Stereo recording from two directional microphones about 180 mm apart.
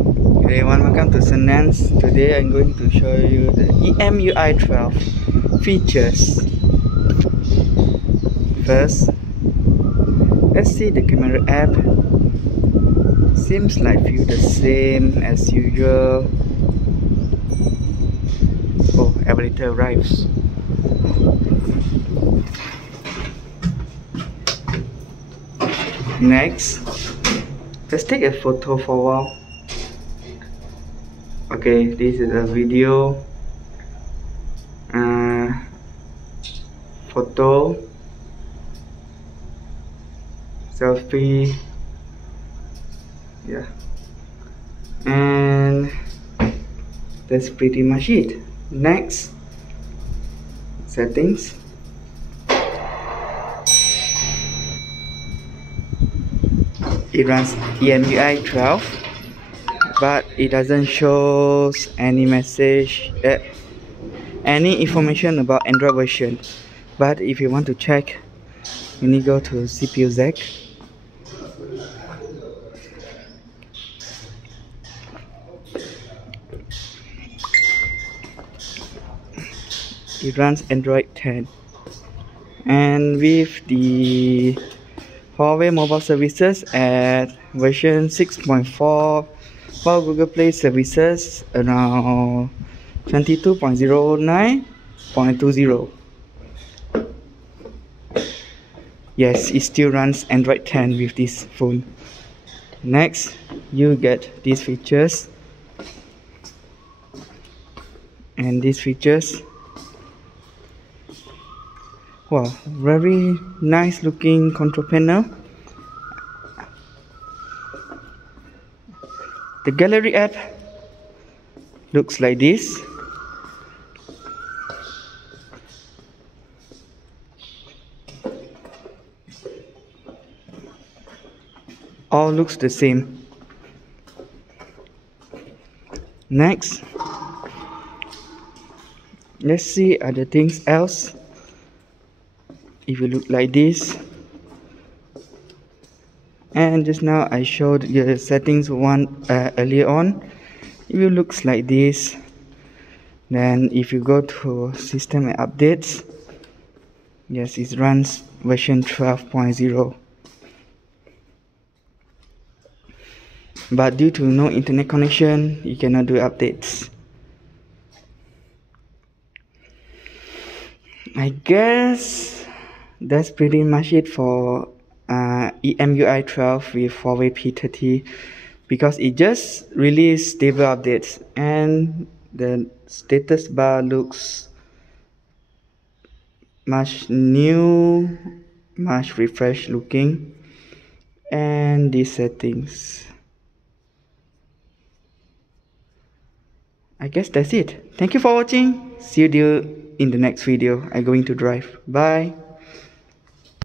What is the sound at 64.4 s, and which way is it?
Speech, 10° left (ahead or behind).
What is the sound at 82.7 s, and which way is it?
Speech, 5° left (ahead or behind).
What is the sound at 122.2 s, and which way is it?
Speech, 5° left (ahead or behind).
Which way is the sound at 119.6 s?
5° left (ahead or behind).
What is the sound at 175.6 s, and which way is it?
Speech, 15° left (ahead or behind).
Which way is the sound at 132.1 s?
5° left (ahead or behind).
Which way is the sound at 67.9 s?
10° left (ahead or behind).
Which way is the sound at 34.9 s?
5° left (ahead or behind).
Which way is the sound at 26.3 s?
10° left (ahead or behind).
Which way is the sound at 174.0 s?
Centre (ahead or behind).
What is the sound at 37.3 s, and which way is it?
Speech, 5° left (ahead or behind).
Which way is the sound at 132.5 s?
15° left (ahead or behind).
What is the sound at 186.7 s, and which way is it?
Speech, 10° left (ahead or behind).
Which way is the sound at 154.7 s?
15° left (ahead or behind).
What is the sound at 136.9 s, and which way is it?
Music, 5° right (ahead or behind).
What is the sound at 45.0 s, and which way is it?
Music, 10° left (ahead or behind).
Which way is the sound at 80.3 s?
Centre (ahead or behind).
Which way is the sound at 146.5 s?
5° left (ahead or behind).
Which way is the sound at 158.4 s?
10° left (ahead or behind).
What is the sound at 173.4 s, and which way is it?
Speech, 10° left (ahead or behind).